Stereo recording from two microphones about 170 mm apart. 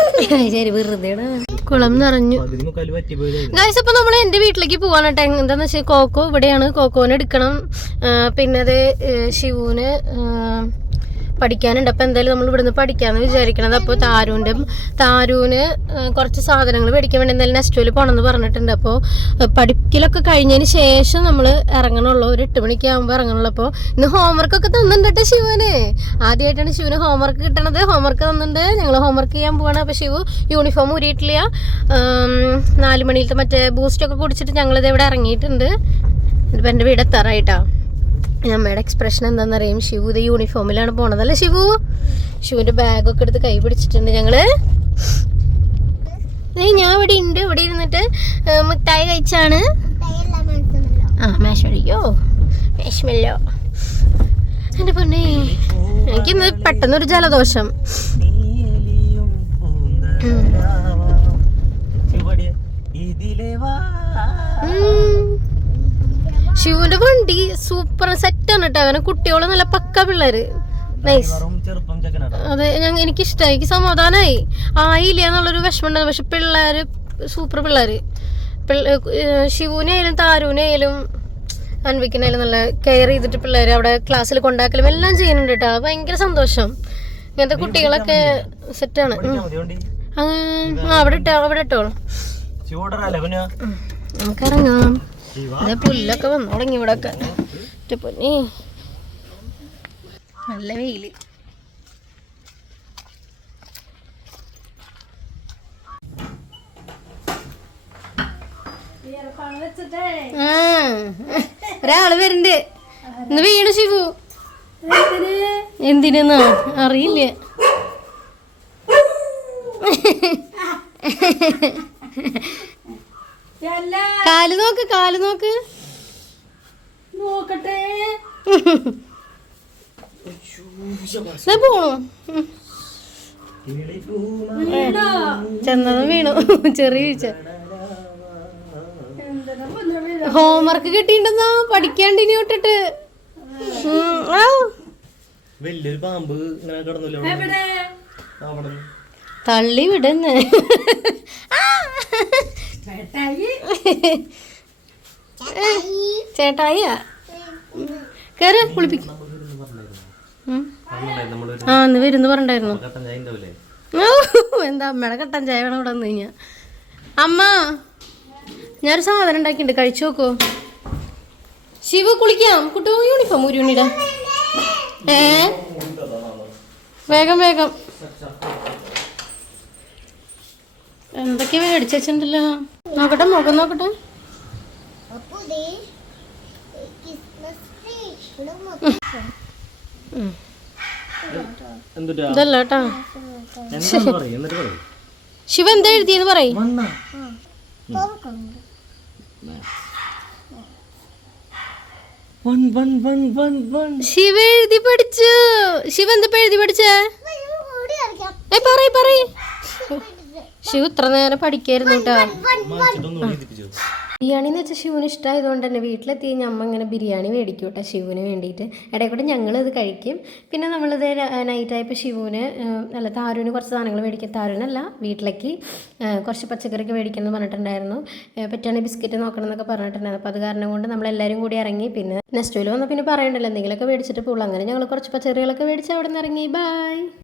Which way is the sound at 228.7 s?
15° left (ahead or behind).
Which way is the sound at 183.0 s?
15° left (ahead or behind).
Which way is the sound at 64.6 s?
10° right (ahead or behind).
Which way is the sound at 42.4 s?
25° left (ahead or behind).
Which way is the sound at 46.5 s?
35° right (ahead or behind).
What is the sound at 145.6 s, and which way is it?
A man's voice, 50° left (ahead or behind).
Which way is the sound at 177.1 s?
10° left (ahead or behind).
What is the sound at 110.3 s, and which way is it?
A child's voice, 20° left (ahead or behind).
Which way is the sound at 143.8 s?
15° right (ahead or behind).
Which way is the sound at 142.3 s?
20° right (ahead or behind).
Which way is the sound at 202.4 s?
85° right.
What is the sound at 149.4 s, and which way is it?
A woman's voice, centre (ahead or behind).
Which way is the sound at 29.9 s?
25° right (ahead or behind).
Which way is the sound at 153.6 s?
5° left (ahead or behind).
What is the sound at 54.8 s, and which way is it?
A woman's voice, centre (ahead or behind).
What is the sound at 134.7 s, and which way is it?
A woman's voice, 5° right (ahead or behind).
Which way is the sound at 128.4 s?
Centre (ahead or behind).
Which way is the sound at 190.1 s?
5° left (ahead or behind).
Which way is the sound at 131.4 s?
10° left (ahead or behind).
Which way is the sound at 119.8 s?
5° left (ahead or behind).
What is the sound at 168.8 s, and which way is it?
Speech, 5° right (ahead or behind).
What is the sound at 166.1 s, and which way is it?
Speech, 5° right (ahead or behind).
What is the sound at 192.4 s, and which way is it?
A child's voice, centre (ahead or behind).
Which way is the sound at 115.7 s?
5° left (ahead or behind).